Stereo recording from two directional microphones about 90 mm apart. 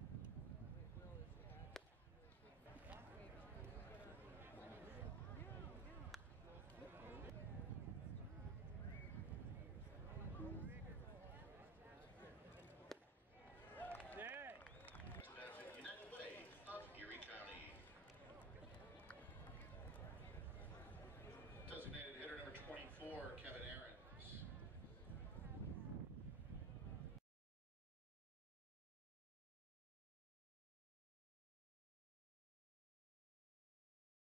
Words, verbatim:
United Way of Erie County. Designated hitter number twenty-four, Kevin Aarons.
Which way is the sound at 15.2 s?
20° left (ahead or behind).